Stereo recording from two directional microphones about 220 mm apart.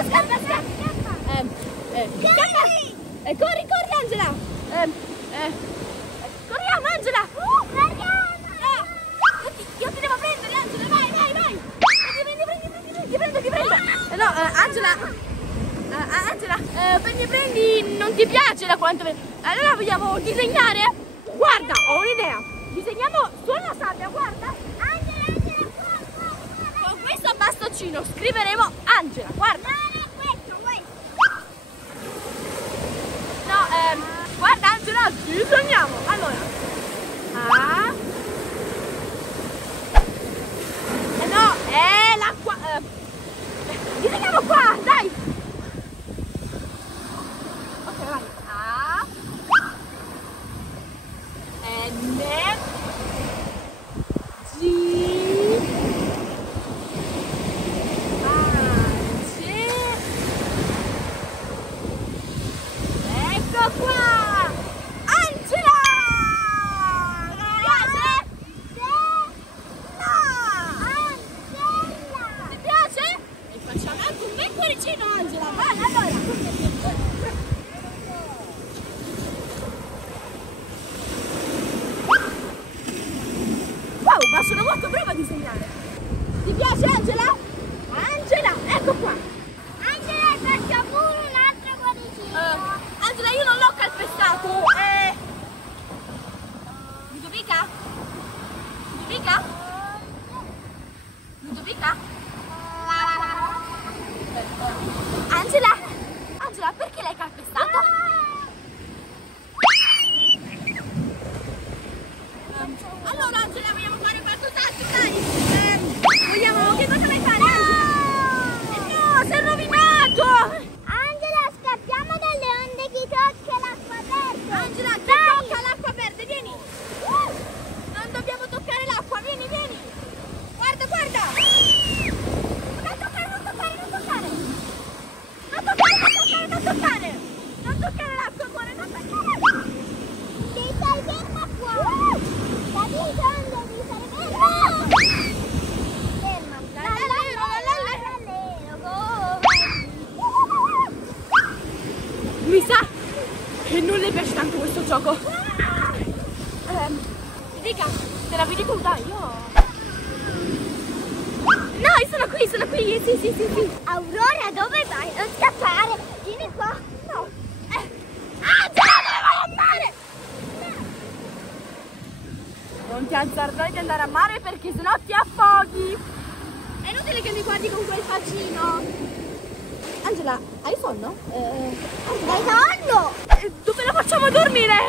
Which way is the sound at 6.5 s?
5° left (ahead or behind).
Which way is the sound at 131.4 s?
Centre (ahead or behind).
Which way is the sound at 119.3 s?
Centre (ahead or behind).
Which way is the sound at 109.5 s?
Centre (ahead or behind).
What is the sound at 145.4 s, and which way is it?
Ocean, 30° right (ahead or behind).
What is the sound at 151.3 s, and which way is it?
Car alarm, centre (ahead or behind).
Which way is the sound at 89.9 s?
30° right (ahead or behind).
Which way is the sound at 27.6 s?
Centre (ahead or behind).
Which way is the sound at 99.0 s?
25° left (ahead or behind).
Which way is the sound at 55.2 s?
40° left (ahead or behind).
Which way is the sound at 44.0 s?
5° left (ahead or behind).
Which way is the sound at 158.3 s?
5° left (ahead or behind).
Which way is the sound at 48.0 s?
Centre (ahead or behind).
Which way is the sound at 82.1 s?
Centre (ahead or behind).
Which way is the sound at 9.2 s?
Centre (ahead or behind).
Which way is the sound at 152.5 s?
5° left (ahead or behind).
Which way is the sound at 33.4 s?
5° left (ahead or behind).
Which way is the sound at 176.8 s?
40° left (ahead or behind).